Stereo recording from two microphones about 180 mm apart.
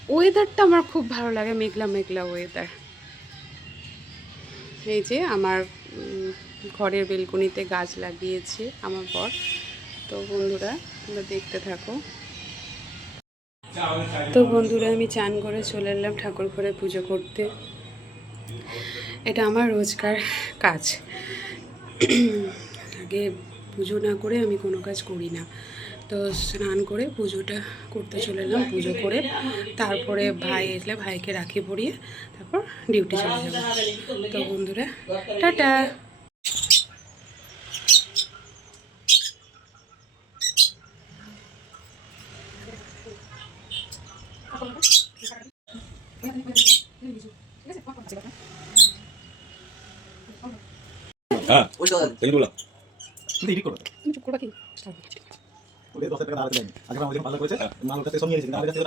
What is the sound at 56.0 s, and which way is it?
A man's voice, 30° right (ahead or behind).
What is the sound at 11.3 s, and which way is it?
A woman's voice, centre (ahead or behind).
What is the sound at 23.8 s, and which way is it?
Speech, 5° left (ahead or behind).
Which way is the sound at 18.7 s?
Centre (ahead or behind).